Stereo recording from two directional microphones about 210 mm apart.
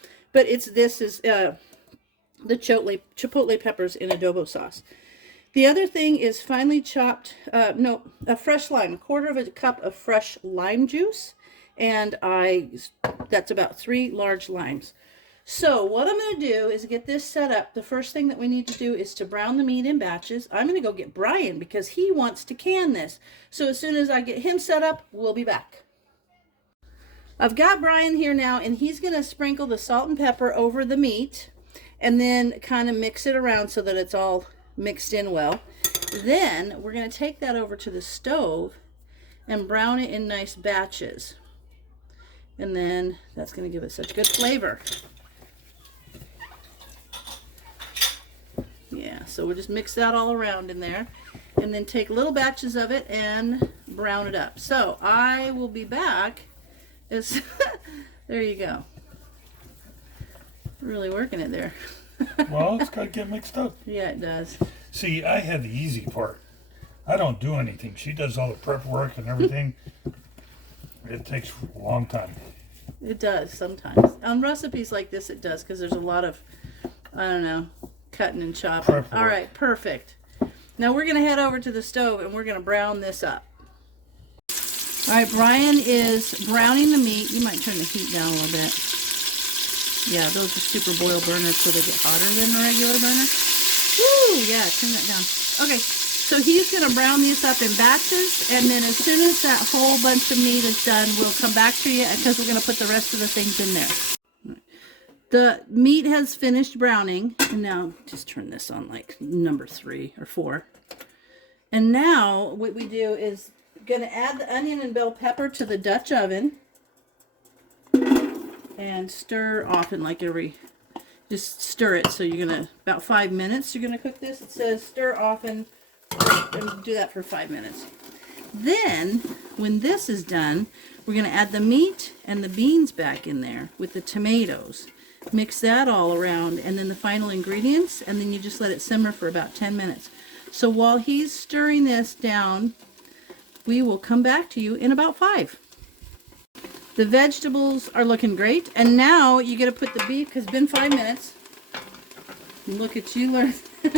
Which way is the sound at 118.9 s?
45° right (ahead or behind).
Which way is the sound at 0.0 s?
55° right (ahead or behind).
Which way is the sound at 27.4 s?
50° right (ahead or behind).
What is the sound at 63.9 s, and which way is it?
Speech, 60° right (ahead or behind).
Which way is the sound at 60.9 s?
60° right (ahead or behind).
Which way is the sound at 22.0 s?
50° right (ahead or behind).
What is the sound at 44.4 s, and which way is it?
Speech, 55° right (ahead or behind).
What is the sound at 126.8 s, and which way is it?
Speech, 45° right (ahead or behind).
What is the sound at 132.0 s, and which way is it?
Speech, 55° right (ahead or behind).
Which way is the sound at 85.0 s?
50° right (ahead or behind).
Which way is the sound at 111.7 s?
55° right (ahead or behind).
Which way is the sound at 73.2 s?
55° right (ahead or behind).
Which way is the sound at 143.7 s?
60° right (ahead or behind).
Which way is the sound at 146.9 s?
50° right (ahead or behind).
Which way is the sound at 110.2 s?
70° right (ahead or behind).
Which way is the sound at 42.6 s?
55° right (ahead or behind).